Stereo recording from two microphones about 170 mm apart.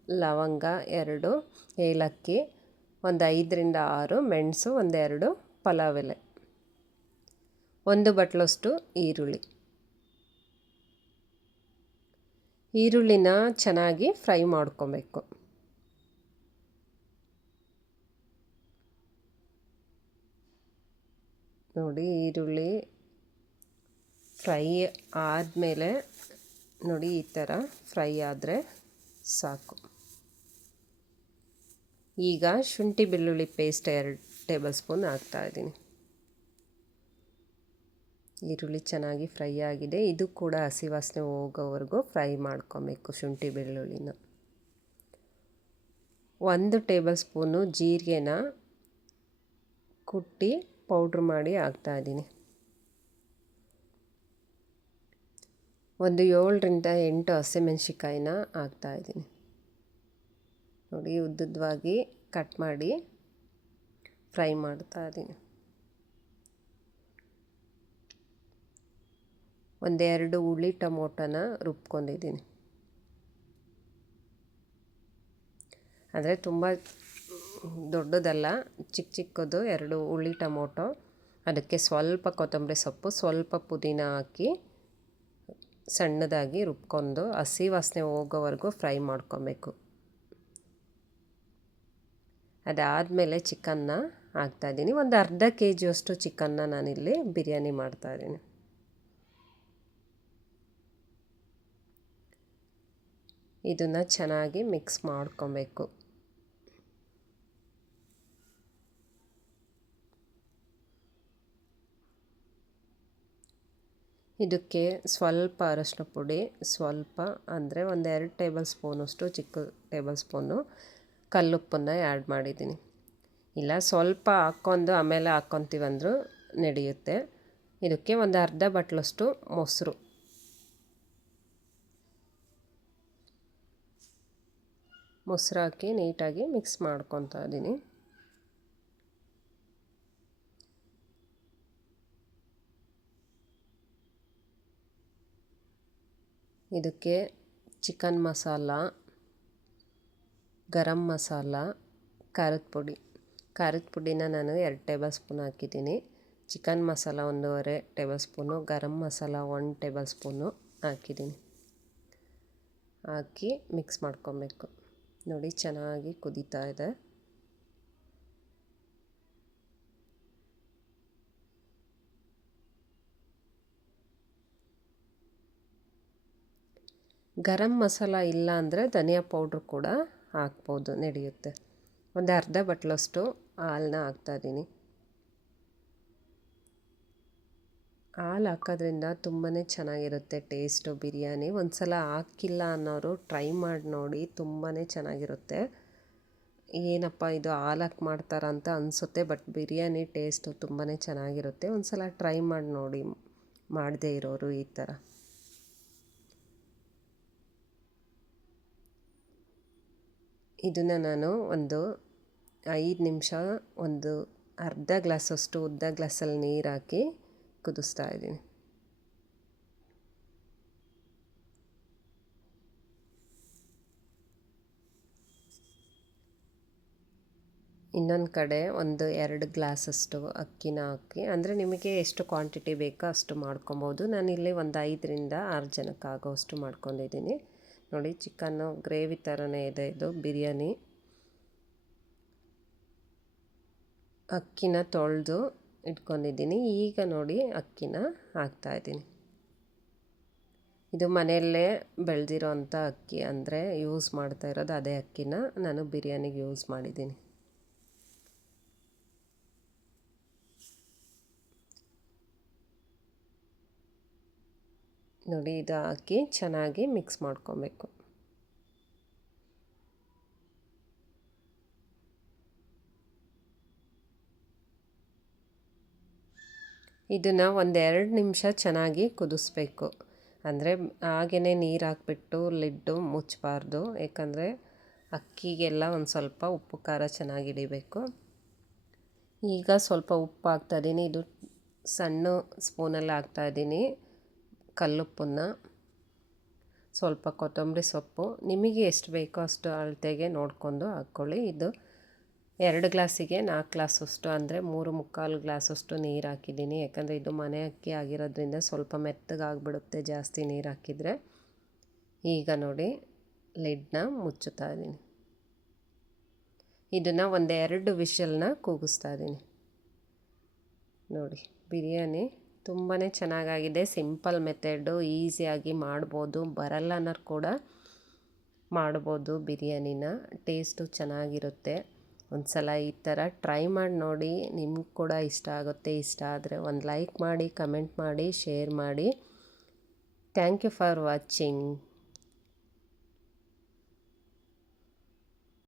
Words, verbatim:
ಲವಂಗ ಎರಡು, ಏಲಕ್ಕಿ ಒಂದು ಐದರಿಂದ ಆರು, ಮೆಣಸು ಒಂದೆರಡು, ಪಲಾವ್ ಎಲೆ, ಒಂದು ಬಟ್ಲಷ್ಟು ಈರುಳ್ಳಿ. ಈರುಳ್ಳಿನ ಚೆನ್ನಾಗಿ ಫ್ರೈ ಮಾಡ್ಕೊಬೇಕು. ನೋಡಿ ಈರುಳ್ಳಿ ಫ್ರೈ ಆದಮೇಲೆ ನೋಡಿ ಈ ಥರ ಫ್ರೈ ಆದರೆ ಸಾಕು. ಈಗ ಶುಂಠಿ ಬೆಳ್ಳುಳ್ಳಿ ಪೇಸ್ಟ್ ಎರಡು ಟೇಬಲ್ ಸ್ಪೂನ್ ಹಾಕ್ತಾಯಿದ್ದೀನಿ. ಈರುಳ್ಳಿ ಚೆನ್ನಾಗಿ ಫ್ರೈ ಆಗಿದೆ. ಇದು ಕೂಡ ಹಸಿ ವಾಸನೆ ಹೋಗೋವರೆಗೂ ಫ್ರೈ ಮಾಡ್ಕೊಬೇಕು ಶುಂಠಿ ಬೆಳ್ಳುಳ್ಳಿನ. ಒಂದು ಟೇಬಲ್ ಸ್ಪೂನು ಜೀರಿಗೆನ ಕುಟ್ಟಿ ಪೌಡ್ರ್ ಮಾಡಿ ಹಾಕ್ತಾಯಿದ್ದೀನಿ. ಒಂದು ಏಳರಿಂದ ಎಂಟು ಹಸಿಮೆಣ್ಸಿಕಾಯಿನ ಹಾಕ್ತಾಯಿದ್ದೀನಿ. ನೋಡಿ ಉದ್ದುದ್ದವಾಗಿ ಕಟ್ ಮಾಡಿ ಫ್ರೈ ಮಾಡ್ತಾಯಿದ್ದೀನಿ. ಒಂದೆರಡು ಹುಳಿ ಟೊಮೊಟೊನ ರುಬ್ಕೊಂಡಿದ್ದೀನಿ. ಅಂದರೆ ತುಂಬ ದೊಡ್ಡದಲ್ಲ, ಚಿಕ್ಕ ಚಿಕ್ಕದು ಎರಡು ಹುಳಿ ಟೊಮೊಟೊ, ಅದಕ್ಕೆ ಸ್ವಲ್ಪ ಕೊತ್ತಂಬರಿ ಸೊಪ್ಪು, ಸ್ವಲ್ಪ ಪುದೀನ ಹಾಕಿ ಸಣ್ಣದಾಗಿ ರುಬ್ಕೊಂಡು ಹಸಿ ವಾಸನೆ ಹೋಗೋವರೆಗೂ ಫ್ರೈ ಮಾಡ್ಕೊಬೇಕು. ಅದಾದಮೇಲೆ ಚಿಕನ್ನ ಹಾಕ್ತಾಯಿದ್ದೀನಿ. ಒಂದು ಅರ್ಧ ಕೆ ಜಿಯಷ್ಟು ಚಿಕನ್ನ ನಾನಿಲ್ಲಿ ಬಿರಿಯಾನಿ ಮಾಡ್ತಾಯಿದ್ದೀನಿ. ಇದನ್ನು ಚೆನ್ನಾಗಿ ಮಿಕ್ಸ್ ಮಾಡ್ಕೊಬೇಕು. ಇದಕ್ಕೆ ಸ್ವಲ್ಪ ಅರಶಿನ ಪುಡಿ, ಸ್ವಲ್ಪ ಅಂದರೆ ಒಂದೆರಡು ಟೇಬಲ್ ಸ್ಪೂನಷ್ಟು ಚಿಕ್ಕ ಟೇಬಲ್ ಸ್ಪೂನು ಕಲ್ಲುಪ್ಪನ್ನು ಆ್ಯಡ್ ಮಾಡಿದ್ದೀನಿ. ಇಲ್ಲ ಸ್ವಲ್ಪ ಹಾಕ್ಕೊಂಡು ಆಮೇಲೆ ಹಾಕ್ಕೊತೀವಂದ್ರೂ ನಡೆಯುತ್ತೆ. ಇದಕ್ಕೆ ಒಂದು ಅರ್ಧ ಬಟ್ಲಷ್ಟು ಮೊಸರು, ಮೊಸರು ಹಾಕಿ ನೀಟಾಗಿ ಮಿಕ್ಸ್ ಮಾಡ್ಕೊತಾ ಇದ್ದೀನಿ. ಇದಕ್ಕೆ ಚಿಕನ್ ಮಸಾಲ, ಗರಂ ಮಸಾಲ, ಖಾರದ ಪುಡಿ. ಖಾರದ ಪುಡಿನ ನಾನು ಎರಡು ಟೇಬಲ್ ಸ್ಪೂನ್ ಹಾಕಿದ್ದೀನಿ. ಚಿಕನ್ ಮಸಾಲ ಒಂದೂವರೆ ಟೇಬಲ್ ಸ್ಪೂನು, ಗರಂ ಮಸಾಲ ಒಂದು ಟೇಬಲ್ ಸ್ಪೂನು ಹಾಕಿದ್ದೀನಿ. ಹಾಕಿ ಮಿಕ್ಸ್ ಮಾಡ್ಕೊಬೇಕು. ನೋಡಿ ಚೆನ್ನಾಗಿ ಕುದೀತಾ ಇದೆ. ಗರಂ ಮಸಾಲ ಇಲ್ಲ ಅಂದರೆ ಧನಿಯಾ ಪೌಡ್ರ್ ಕೂಡ ಹಾಕ್ಬೋದು, ನಡೆಯುತ್ತೆ. ಒಂದು ಅರ್ಧ ಬಟ್ಲಷ್ಟು ಹಾಲನ್ನ ಹಾಕ್ತಾಯಿದ್ದೀನಿ. ಹಾಲು ಹಾಕೋದ್ರಿಂದ ತುಂಬಾ ಚೆನ್ನಾಗಿರುತ್ತೆ ಟೇಸ್ಟು ಬಿರಿಯಾನಿ. ಒಂದು ಸಲ ಹಾಕಿಲ್ಲ ಅನ್ನೋರು ಟ್ರೈ ಮಾಡಿ ನೋಡಿ, ತುಂಬಾ ಚೆನ್ನಾಗಿರುತ್ತೆ. ಏನಪ್ಪ ಇದು ಹಾಲು ಹಾಕಿ ಮಾಡ್ತಾರಂತ ಅನಿಸುತ್ತೆ, ಬಟ್ ಬಿರಿಯಾನಿ ಟೇಸ್ಟು ತುಂಬಾ ಚೆನ್ನಾಗಿರುತ್ತೆ. ಒಂದು ಸಲ ಟ್ರೈ ಮಾಡಿ ನೋಡಿ, ಮಾಡದೇ ಇರೋರು ಈ ಥರ. ಇದನ್ನು ನಾನು ಒಂದು ಐದು ನಿಮಿಷ ಒಂದು ಅರ್ಧ ಗ್ಲಾಸಷ್ಟು ಉದ್ದ ಗ್ಲಾಸಲ್ಲಿ ನೀರು ಹಾಕಿ ಕುದಿಸ್ತಾ ಇದ್ದೀನಿ. ಇನ್ನೊಂದು ಕಡೆ ಒಂದು ಎರಡು ಗ್ಲಾಸಷ್ಟು ಅಕ್ಕಿನ ಹಾಕಿ, ಅಂದರೆ ನಿಮಗೆ ಎಷ್ಟು ಕ್ವಾಂಟಿಟಿ ಬೇಕೋ ಅಷ್ಟು ಮಾಡ್ಕೊಬೋದು. ನಾನಿಲ್ಲಿ ಒಂದು ಐದರಿಂದ ಆರು ಜನಕ್ಕೆ ಆಗೋಷ್ಟು ಮಾಡ್ಕೊಂಡಿದ್ದೀನಿ. ನೋಡಿ, ಚಿಕನ್ನು ಗ್ರೇವಿ ಥರನೇ ಇದೆ ಇದು ಬಿರಿಯಾನಿ. ಅಕ್ಕಿನ ತೊಳೆದು ಇಟ್ಕೊಂಡಿದ್ದೀನಿ. ಈಗ ನೋಡಿ ಅಕ್ಕಿನ ಹಾಕ್ತಾಯಿದ್ದೀನಿ. ಇದು ಮನೆಯಲ್ಲೇ ಬೆಳೆದಿರೋ ಅಂಥ ಅಕ್ಕಿ, ಅಂದರೆ ಯೂಸ್ ಮಾಡ್ತಾ ಇರೋದು ಅದೇ ಅಕ್ಕಿನ ನಾನು ಬಿರಿಯಾನಿಗೆ ಯೂಸ್ ಮಾಡಿದ್ದೀನಿ. ನೋಡಿ, ಇದು ಹಾಕಿ ಚೆನ್ನಾಗಿ ಮಿಕ್ಸ್ ಮಾಡ್ಕೊಬೇಕು. ಇದನ್ನು ಒಂದೆರಡು ನಿಮಿಷ ಚೆನ್ನಾಗಿ ಕುದಿಸ್ಬೇಕು. ಅಂದರೆ ಹಾಗೇ ನೀರು ಹಾಕ್ಬಿಟ್ಟು ಲಿಡ್ಡು ಮುಚ್ಚಬಾರ್ದು, ಏಕೆಂದರೆ ಅಕ್ಕಿಗೆಲ್ಲ ಒಂದು ಸ್ವಲ್ಪ ಉಪ್ಪು ಖಾರ ಚೆನ್ನಾಗಿ ಹಿಡಿಬೇಕು. ಈಗ ಸ್ವಲ್ಪ ಉಪ್ಪು ಹಾಕ್ತಾಯಿದ್ದೀನಿ. ಇದು ಸಣ್ಣ ಸ್ಪೂನಲ್ಲಿ ಹಾಕ್ತಾಯಿದ್ದೀನಿ ಕಲ್ಲುಪ್ಪನ್ನು, ಸ್ವಲ್ಪ ಕೊತ್ತಂಬರಿ ಸೊಪ್ಪು. ನಿಮಗೆ ಎಷ್ಟು ಬೇಕೋ ಅಷ್ಟು ಅಳತೆಗೆ ನೋಡಿಕೊಂಡು ಹಾಕ್ಕೊಳ್ಳಿ. ಇದು ಎರಡು ಗ್ಲಾಸಿಗೆ ನಾಲ್ಕು ಗ್ಲಾಸಷ್ಟು, ಅಂದರೆ ಮೂರು ಮುಕ್ಕಾಲು ಗ್ಲಾಸಷ್ಟು ನೀರು ಹಾಕಿದ್ದೀನಿ. ಯಾಕಂದರೆ ಇದು ಮನೆ ಅಕ್ಕಿ ಆಗಿರೋದ್ರಿಂದ ಸ್ವಲ್ಪ ಮೆತ್ತಗಾಗ್ಬಿಡುತ್ತೆ ಜಾಸ್ತಿ ನೀರು ಹಾಕಿದರೆ. ಈಗ ನೋಡಿ ಲಿಡ್ನ ಮುಚ್ಚುತ್ತಾ ಇದ್ದೀನಿ. ಇದನ್ನು ಒಂದೆರಡು ವಿಷಲ್ನ ಕೂಗಿಸ್ತಾ ಇದ್ದೀನಿ. ನೋಡಿ, ಬಿರಿಯಾನಿ ತುಂಬಾ ಚೆನ್ನಾಗಾಗಿದೆ. ಸಿಂಪಲ್ ಮೆಥಡು, ಈಸಿಯಾಗಿ ಮಾಡ್ಬೋದು. ಬರಲ್ಲ ಅನ್ನೋರು ಕೂಡ ಮಾಡ್ಬೋದು ಬಿರಿಯಾನಿನ. ಟೇಸ್ಟು ಚೆನ್ನಾಗಿರುತ್ತೆ. ಒಂದು ಸಲ ಈ ಥರ ಟ್ರೈ ಮಾಡಿ ನೋಡಿ, ನಿಮ್ಗೆ ಕೂಡ ಇಷ್ಟ ಆಗುತ್ತೆ. ಇಷ್ಟ ಆದರೆ ಒಂದು ಲೈಕ್ ಮಾಡಿ, ಕಮೆಂಟ್ ಮಾಡಿ, ಶೇರ್ ಮಾಡಿ. Thank you for watching.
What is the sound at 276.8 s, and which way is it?
Speech, 15° right (ahead or behind).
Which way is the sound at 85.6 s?
15° right (ahead or behind).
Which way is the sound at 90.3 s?
10° right (ahead or behind).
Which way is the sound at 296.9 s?
15° right (ahead or behind).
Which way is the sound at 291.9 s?
10° right (ahead or behind).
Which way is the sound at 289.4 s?
20° right (ahead or behind).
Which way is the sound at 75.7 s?
15° right (ahead or behind).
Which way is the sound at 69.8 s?
15° right (ahead or behind).